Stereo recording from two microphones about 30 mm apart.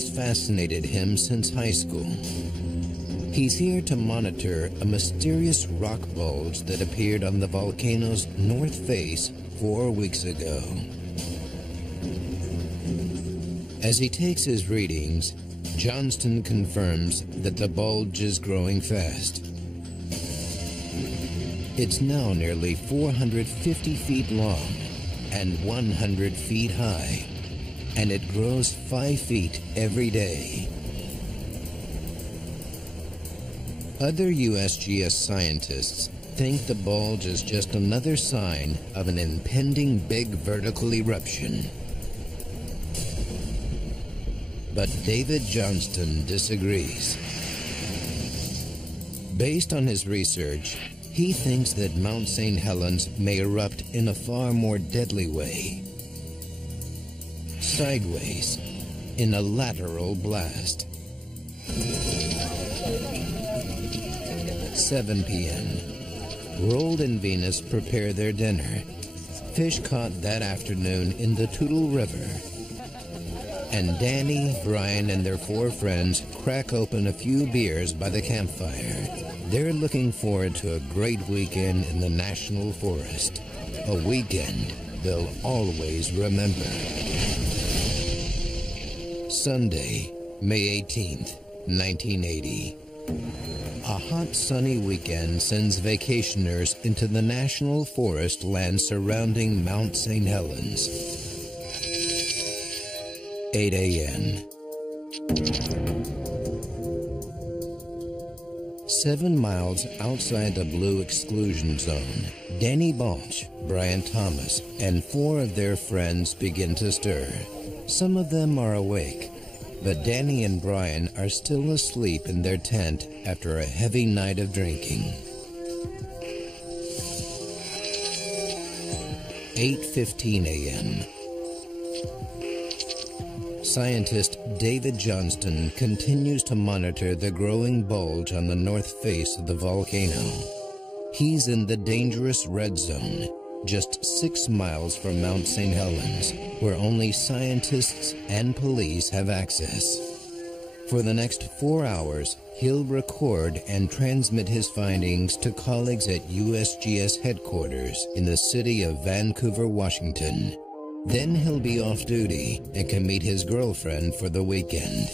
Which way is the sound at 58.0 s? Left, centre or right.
Centre.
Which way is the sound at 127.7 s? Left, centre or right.
Left.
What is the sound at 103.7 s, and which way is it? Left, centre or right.
Speech, centre.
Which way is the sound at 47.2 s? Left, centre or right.
Left.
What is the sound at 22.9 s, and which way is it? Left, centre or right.
Speech, left.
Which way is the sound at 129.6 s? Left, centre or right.
Centre.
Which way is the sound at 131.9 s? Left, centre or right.
Left.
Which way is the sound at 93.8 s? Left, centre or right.
Centre.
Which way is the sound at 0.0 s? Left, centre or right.
Centre.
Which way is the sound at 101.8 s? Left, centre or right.
Left.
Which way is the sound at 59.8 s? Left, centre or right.
Centre.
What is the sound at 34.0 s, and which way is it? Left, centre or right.
Speech, left.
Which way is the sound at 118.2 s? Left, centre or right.
Centre.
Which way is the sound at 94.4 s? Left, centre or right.
Centre.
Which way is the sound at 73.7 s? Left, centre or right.
Left.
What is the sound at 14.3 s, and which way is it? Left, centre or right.
Speech, left.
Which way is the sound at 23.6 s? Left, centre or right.
Centre.